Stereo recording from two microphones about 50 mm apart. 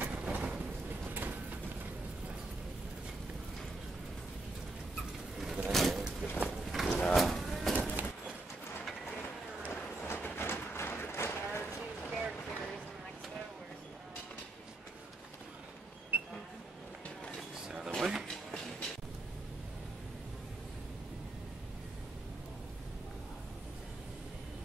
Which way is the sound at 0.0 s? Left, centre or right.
Right.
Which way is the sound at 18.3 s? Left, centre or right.
Centre.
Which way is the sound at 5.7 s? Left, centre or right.
Centre.